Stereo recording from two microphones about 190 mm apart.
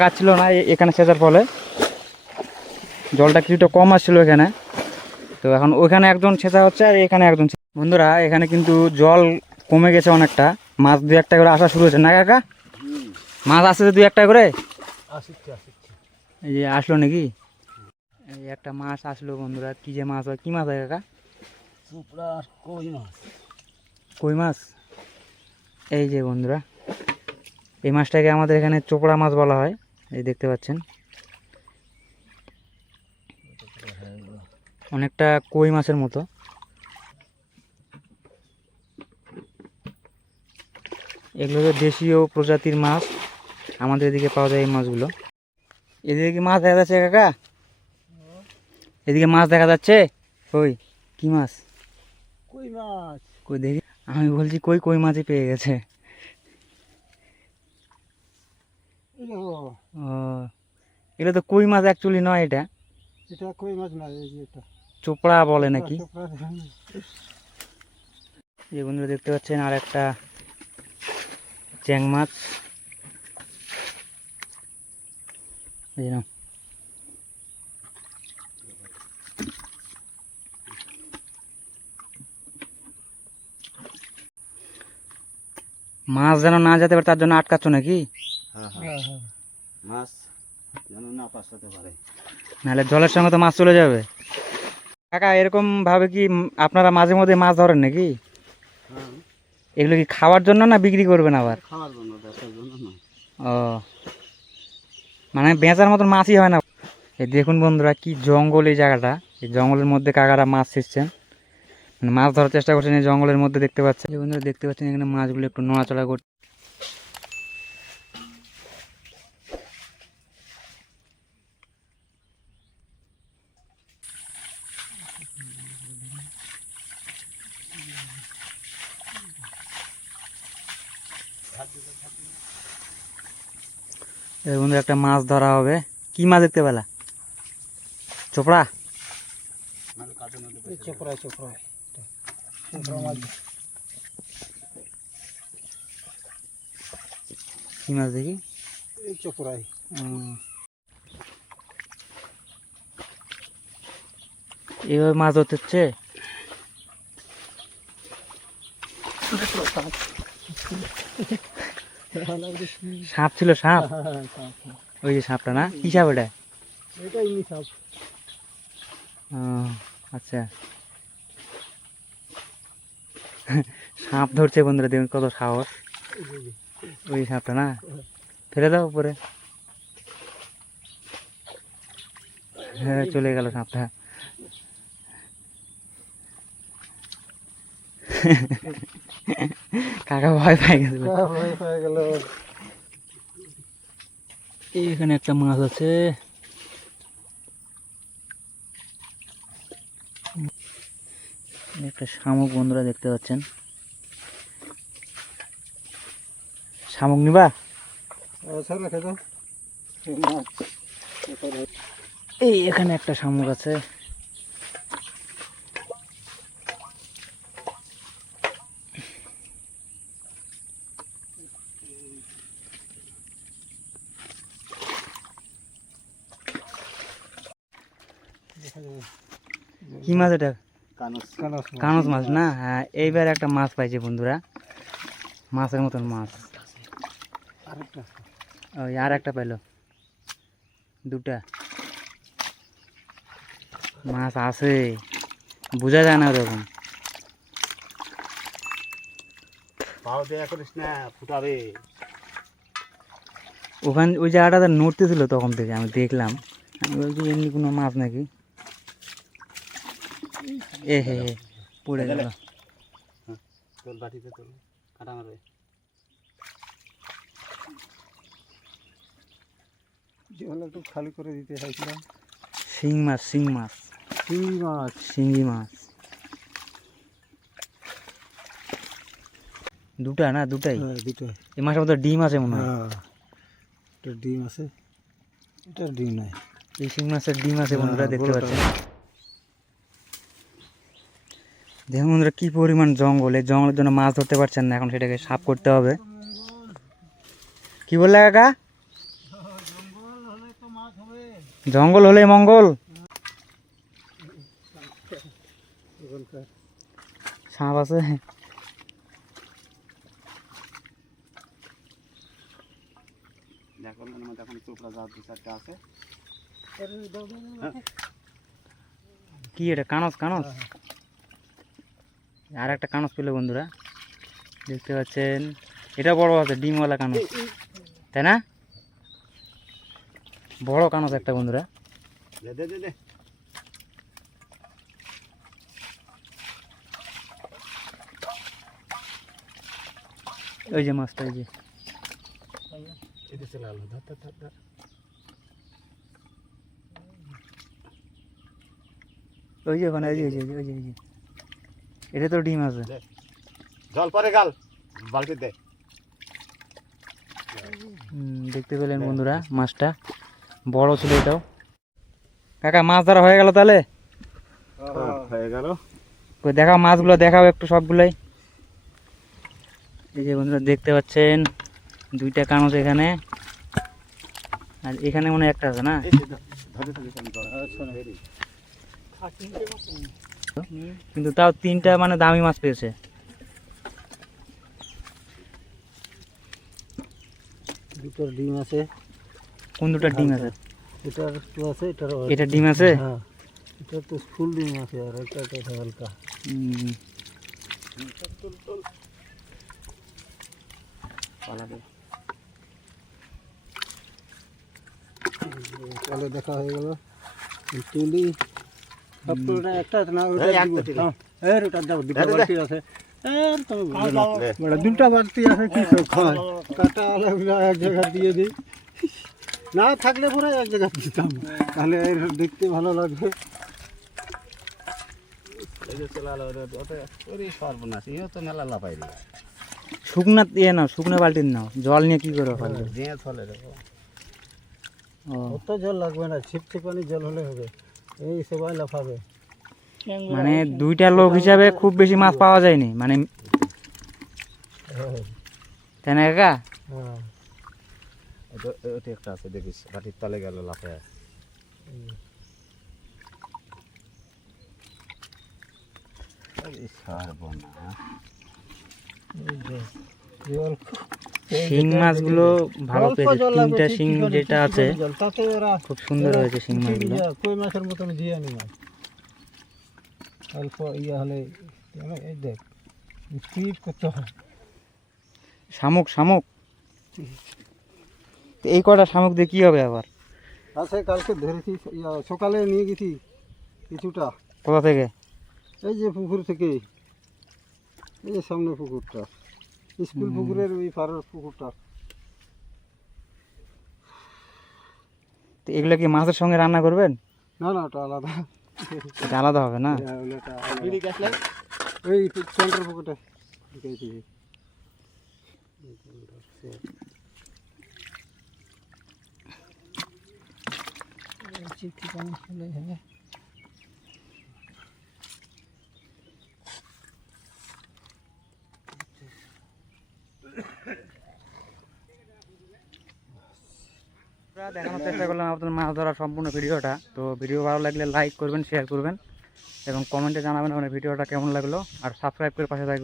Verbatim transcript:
কাজ ছিল না এখানে সেচার ফলে, জলটা কিছুটা কম আসছিল এখানে। তো এখন ওইখানে একজন সেচা হচ্ছে আর এখানে একজন। বন্ধুরা এখানে কিন্তু জল কমে গেছে অনেকটা, মাছ দু একটা করে আসা শুরু হয়েছে না কাকা? মাছ আসছে দুই একটা করে, এই যে আসলো নাকি? এই একটা মাছ আসলো বন্ধুরা, কি যে মাছ হয়, কি মাছ হয় কাকা? কই মাছ। কই মাছ, এই যে বন্ধুরা এই মাছটাকে আমাদের এখানে চোপড়া মাছ বলা হয়, এই দেখতে পাচ্ছেন অনেকটা কই মাছের মতো। এগুলো তো দেশীয় প্রজাতির মাছ, আমাদের এদিকে পাওয়া যায় এই মাছগুলো। এদিকে কি মাছ দেখা যাচ্ছে কাকা? এদিকে মাছ দেখা যাচ্ছে? কই কি মাছ? কই মাছ। কই দেখি, আমি বলছি কই কই মাছই পেয়ে গেছে। ও এটা তো কই মাছ অ্যাকচুয়ালি নয়, এটা এটা কই মাছ না, এটা চোপড়া বলে নাকি? এই বন্ধুরা দেখতে পাচ্ছেন আর একটা চ্যাং মাছ, এই না মাছ যেন না যেতে পারে তার জন্য আটকাচ্ছ নাকি? মাছ যেন না পাঠাতে পারে, নাহলে জলের সঙ্গে তো মাছ চলে যাবে। কাকা এরকম ভাবে কি আপনারা মাঝে মধ্যে মাছ ধরেন নাকি? এগুলো কি খাওয়ার জন্য না বিক্রি করবেন আবার? খাওয়ার জন্য, বেচার জন্য না। ও মানে বেচার মতন মাছই হয় না। এই দেখুন বন্ধুরা কি জঙ্গল এই জায়গাটা, এই জঙ্গলের মধ্যে কাকারা মাছ ছিঁড়ছেন, মানে মাছ ধরার চেষ্টা করছেন এই জঙ্গলের মধ্যে। দেখতে পাচ্ছেন এই বন্ধুরা, দেখতে পাচ্ছেন এখানে মাছগুলো একটু নড়াচড়া করছে। এর মধ্যে একটা মাছ ধরা হবে, কি মাছ দেখতে পেলা? চোপড়া। চোপড়া চোপড়া কি মাছ দেখি? চোপড়াই। এইভাবে মাছ ধরতে হচ্ছে। সাপ ছিল, সাপ ওই যে সাপটা না? কি সাপ এটা? আচ্ছা সাপ ধরছে বন্ধুরা, দেখুন কত সাহস। ওই সাপটা না? ফেলে দাও উপরে। হ্যাঁ চলে গেল সাপটা। কাকা ভয় পেয়ে গেল। এইখানে একটা মাছ আছে, একটা শামুক বন্ধুরা দেখতে পাচ্ছেন। শামুক নিবা? এই এখানে একটা শামুক আছে। কি মাছ এটা? কানস মাছ না? হ্যাঁ এইবার একটা মাছ পাইছে বন্ধুরা, মাছের মতন মাছ। ওই আর একটা পাইলো, দুটা মাছ আছে, বোঝা যায় না ওরকম। ওখানে ওই জায়গাটা নড়তেছিল তখন থেকে আমি দেখলাম, আমি বলছি এমনি কোনো মাছ নাকি। এ হে পড়ে গেল। জলটা খালি করে দিতে চাইছিলাম। শিং মাছ শিং মাছ শিঙি মাছ শিঙি মাছ দুটা না দুটাই দুটাই এই মাছের মধ্যে ডিম আছে মনে হয়। এটা ডিম আছে, এটা ডিম নাই। এই শিং মাছের ডিম আছে বন্ধুরা, দেখতে পাচ্ছেন। দেখুন বন্ধুরা কি পরিমাণ জঙ্গল, এই জঙ্গলের জন্য মাছ ধরতে পারছেন না, এখন সেটাকে সাফ করতে হবে। কি বললে কাকা? জঙ্গল হলে মঙ্গল। সাপ আছে কি এটা? কানস কানস আর একটা কানস পেল বন্ধুরা, দেখতে পাচ্ছেন। এটা বড় আছে, ডিমওয়ালা কানস, তাই না? বড় কানস একটা বন্ধুরা। ওই যে মাছটা, এই যে ওই যে ওখানে, ওই যে ওই যে এটা তো ডিম আছে। জল পরে গাল বালতি দে। দেখতে পেলেন বন্ধুরা মাছটা বড় ছিল এটাও। কাকা মাছ ধরা হয়ে গেল তাহলে? হয়ে গেল। কই দেখাও মাছগুলো, দেখাও একটু সবগুলাই। এই যে বন্ধুরা দেখতে পাচ্ছেন দুইটা কানস এখানে, আর এখানে মনে হয় একটা আছে না? কিন্তু তাও তিনটা মানে দামি মাছ পেয়েছে। দুটো ডিম আছে। কোন দুটো ডিম আছে? এটার তো আছে, এটার এটা ডিম আছে। হ্যাঁ এটা তো ফুল ডিম আছে, আর এটা তো হালকা। হুম পালাবে চলো দেখা হয়ে গেল। তুলি সবটা একটা না, ওটা দিব। হ্যাঁ ওটা দাও, দুটো বালতি আছে। আর তো বড় দুটো বালতি আছে, কি সব খায় কাটা আলাদা এক জায়গা দিয়ে দিই, না থাকলে পরে এক জায়গা দিতাম, তাহলে দেখতে ভালো লাগবে। এই যে চলালো ওটা ওরে সর্বনাশ, ইও তো মেলা লাপাই রে। শুকনা দিয়ে নাও, শুকনা বালতি নাও, জল নিয়ে কি করো? ফলে দিয়ে ফলে দেখো। ও অত জল লাগবে না, ছিপছিপানি জল হলে হবে, এই সবাই লাফাবে। মানে দুইটা লোক হিসাবে খুব বেশি মাছ পাওয়া যায়নি, মানে তাই না কাকা? হ্যাঁ ওটা একটা আছে, দেখিস বাটির তলে গেল লাফায়। শিং মাছগুলো ভালো পেয়েছে, তিনটা শিং যেটা আছে খুব সুন্দর হয়েছে শিং মাছগুলো। কই মাছের মতন দিয়ে নি মাছ অল্প ইয়া হলে, এই দেখ স্পিড কত হয়। শামুক শামুক এই কটা শামুক দিয়ে কি হবে আবার? আছে কালকে ধরেছি, সকালে নিয়ে গেছি কিছুটা। কোথা থেকে? এই যে পুকুর থেকে, এই যে সামনে পুকুরটা, স্কুল পুকুরের ওই পাড়ের পুকুরটা। তো এগুলো কি মাছের সঙ্গে রান্না করবেন? না না ওটা আলাদা, এটা আলাদা হবে না। ওই সেন্টার পুকুরটা দেখানোর চেষ্টা করলাম আপনাদের মাছ ধরা সম্পূর্ণ ভিডিওটা। তো ভিডিও ভালো লাগলে লাইক করবেন, শেয়ার করবেন এবং কমেন্টে জানাবেন আপনার ভিডিওটা কেমন লাগলো, আর সাবস্ক্রাইব করে পাশে থাকবেন।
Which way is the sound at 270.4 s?
5° left (ahead or behind).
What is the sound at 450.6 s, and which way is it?
Speech, 10° left (ahead or behind).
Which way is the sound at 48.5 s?
5° left (ahead or behind).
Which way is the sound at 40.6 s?
50° right (ahead or behind).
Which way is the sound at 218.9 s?
Centre (ahead or behind).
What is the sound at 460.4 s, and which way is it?
Speech, 20° right (ahead or behind).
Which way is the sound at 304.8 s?
10° left (ahead or behind).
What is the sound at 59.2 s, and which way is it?
Speech, 10° left (ahead or behind).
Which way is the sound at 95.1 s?
Centre (ahead or behind).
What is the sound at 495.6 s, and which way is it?
Speech, 10° left (ahead or behind).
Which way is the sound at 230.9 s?
25° left (ahead or behind).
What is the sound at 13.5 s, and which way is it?
Speech, 5° left (ahead or behind).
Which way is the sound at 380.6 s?
5° left (ahead or behind).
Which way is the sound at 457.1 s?
5° left (ahead or behind).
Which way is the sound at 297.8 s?
20° left (ahead or behind).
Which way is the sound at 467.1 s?
35° right (ahead or behind).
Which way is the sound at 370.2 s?
10° left (ahead or behind).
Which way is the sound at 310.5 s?
15° right (ahead or behind).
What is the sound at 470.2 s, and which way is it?
Liquid, 10° right (ahead or behind).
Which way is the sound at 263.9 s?
25° left (ahead or behind).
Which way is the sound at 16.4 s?
10° left (ahead or behind).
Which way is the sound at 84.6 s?
5° left (ahead or behind).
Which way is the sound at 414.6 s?
55° right (ahead or behind).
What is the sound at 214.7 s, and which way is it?
Livestock, 60° left (ahead or behind).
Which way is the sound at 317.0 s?
20° left (ahead or behind).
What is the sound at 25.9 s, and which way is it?
Speech, 5° left (ahead or behind).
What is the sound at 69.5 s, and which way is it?
A man's voice, 5° left (ahead or behind).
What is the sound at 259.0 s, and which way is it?
Liquid, centre (ahead or behind).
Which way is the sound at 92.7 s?
5° left (ahead or behind).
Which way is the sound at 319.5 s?
Centre (ahead or behind).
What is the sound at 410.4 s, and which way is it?
Speech, 25° left (ahead or behind).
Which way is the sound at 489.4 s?
55° right (ahead or behind).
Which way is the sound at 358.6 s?
15° left (ahead or behind).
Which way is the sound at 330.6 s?
20° left (ahead or behind).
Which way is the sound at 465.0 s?
40° right (ahead or behind).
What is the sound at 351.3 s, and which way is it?
Water, 10° left (ahead or behind).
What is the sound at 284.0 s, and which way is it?
Speech, 50° left (ahead or behind).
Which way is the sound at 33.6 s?
50° right (ahead or behind).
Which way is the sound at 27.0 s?
55° right (ahead or behind).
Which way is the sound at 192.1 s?
15° left (ahead or behind).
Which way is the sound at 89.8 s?
55° left (ahead or behind).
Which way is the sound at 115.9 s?
Centre (ahead or behind).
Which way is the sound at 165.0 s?
5° left (ahead or behind).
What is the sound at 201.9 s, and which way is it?
Speech, 10° left (ahead or behind).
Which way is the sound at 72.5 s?
60° right (ahead or behind).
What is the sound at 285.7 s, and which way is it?
Speech, 40° left (ahead or behind).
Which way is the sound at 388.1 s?
15° right (ahead or behind).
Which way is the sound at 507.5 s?
10° right (ahead or behind).